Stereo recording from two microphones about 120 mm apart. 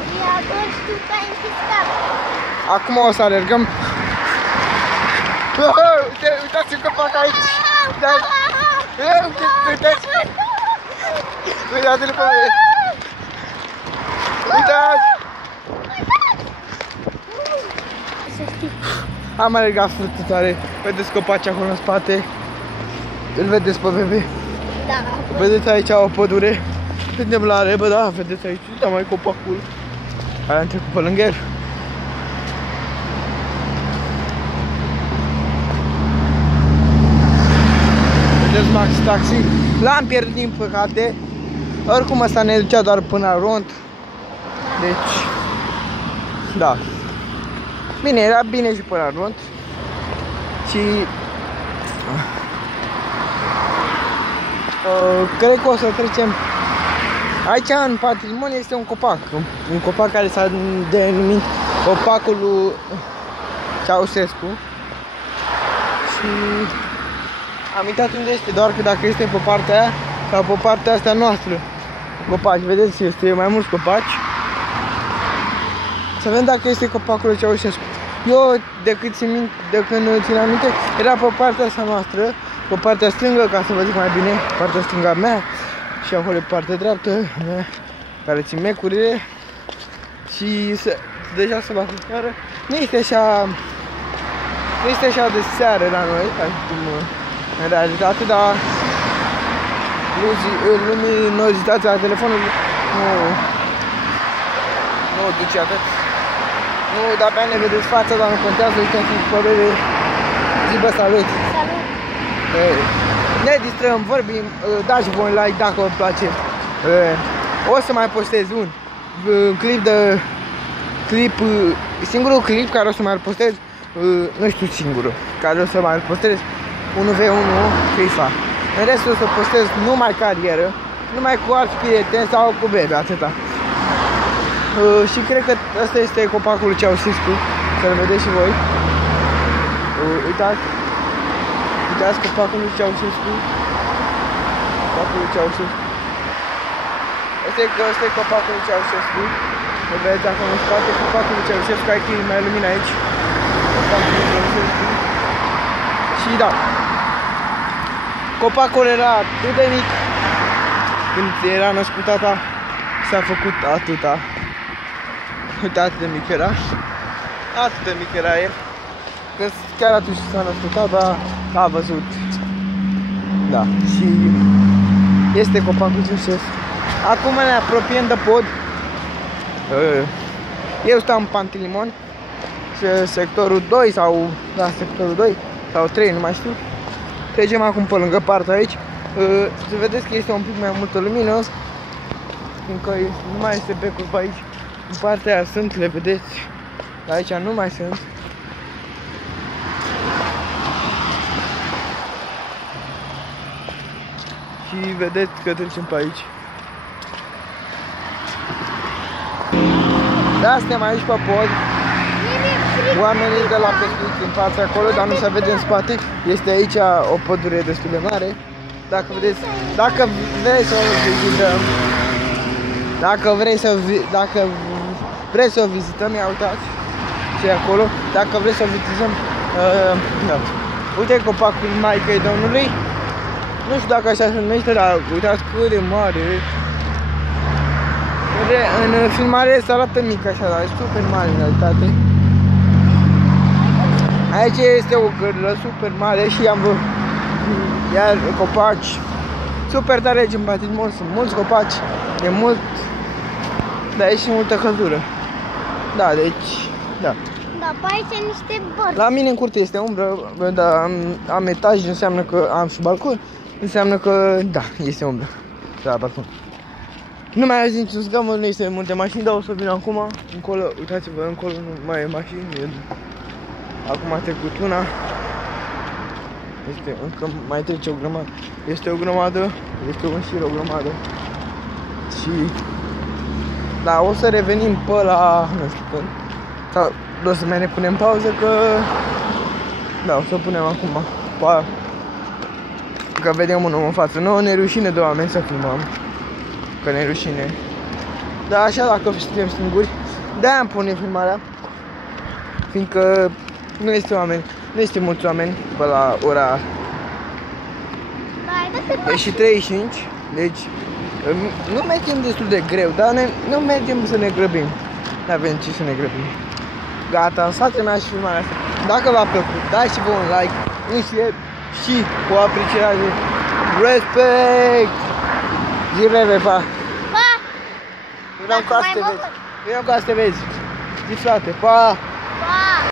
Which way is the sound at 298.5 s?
30° left (ahead or behind).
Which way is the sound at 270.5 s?
15° left (ahead or behind).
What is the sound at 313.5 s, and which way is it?
Speech, 10° left (ahead or behind).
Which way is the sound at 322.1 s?
10° right (ahead or behind).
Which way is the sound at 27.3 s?
50° left (ahead or behind).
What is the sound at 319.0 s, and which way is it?
Speech, centre (ahead or behind).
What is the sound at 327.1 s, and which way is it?
Waves, 5° right (ahead or behind).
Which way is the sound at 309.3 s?
10° left (ahead or behind).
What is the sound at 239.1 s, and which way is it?
Speech, 20° left (ahead or behind).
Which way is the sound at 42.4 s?
5° left (ahead or behind).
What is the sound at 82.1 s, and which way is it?
Speech, 25° left (ahead or behind).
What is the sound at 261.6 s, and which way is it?
Speech, 45° left (ahead or behind).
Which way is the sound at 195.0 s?
20° left (ahead or behind).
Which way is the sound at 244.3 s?
Centre (ahead or behind).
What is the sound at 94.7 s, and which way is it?
Vehicle, 20° right (ahead or behind).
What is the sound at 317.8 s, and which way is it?
Speech, 25° left (ahead or behind).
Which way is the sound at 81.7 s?
15° left (ahead or behind).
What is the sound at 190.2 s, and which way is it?
Speech, 20° left (ahead or behind).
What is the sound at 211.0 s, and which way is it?
Vehicle, 10° right (ahead or behind).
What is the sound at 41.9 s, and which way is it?
Speech, 30° left (ahead or behind).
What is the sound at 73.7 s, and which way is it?
Speech, 10° left (ahead or behind).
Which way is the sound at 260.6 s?
40° left (ahead or behind).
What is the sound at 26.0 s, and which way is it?
Speech, 10° left (ahead or behind).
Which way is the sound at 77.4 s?
10° left (ahead or behind).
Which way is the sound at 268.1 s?
40° left (ahead or behind).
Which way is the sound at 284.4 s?
45° left (ahead or behind).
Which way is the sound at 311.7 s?
25° right (ahead or behind).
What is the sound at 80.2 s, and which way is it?
Speech, 15° right (ahead or behind).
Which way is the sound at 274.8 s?
15° left (ahead or behind).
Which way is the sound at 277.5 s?
35° left (ahead or behind).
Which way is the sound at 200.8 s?
60° left (ahead or behind).